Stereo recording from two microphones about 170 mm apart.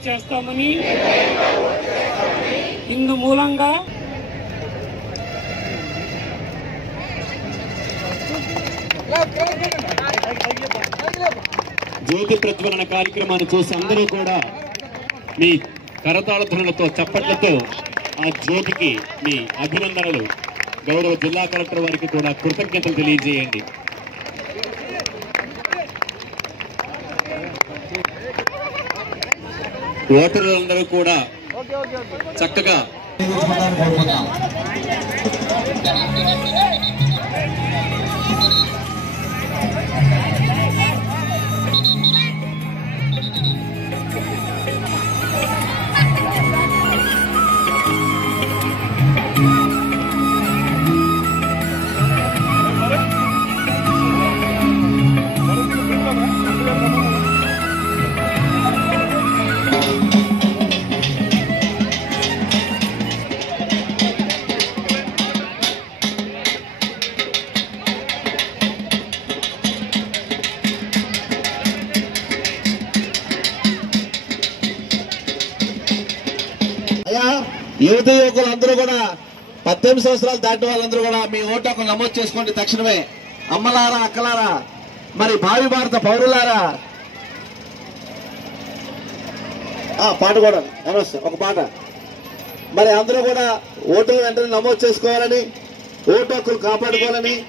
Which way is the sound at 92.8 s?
20° right (ahead or behind).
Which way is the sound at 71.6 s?
75° right (ahead or behind).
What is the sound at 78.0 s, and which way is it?
A man's voice, 25° right (ahead or behind).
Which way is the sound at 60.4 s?
40° left (ahead or behind).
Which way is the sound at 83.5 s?
20° right (ahead or behind).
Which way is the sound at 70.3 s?
45° right (ahead or behind).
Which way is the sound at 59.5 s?
20° left (ahead or behind).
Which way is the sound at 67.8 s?
5° right (ahead or behind).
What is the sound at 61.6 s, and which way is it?
Music, 70° left (ahead or behind).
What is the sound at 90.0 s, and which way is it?
A man's voice, 20° right (ahead or behind).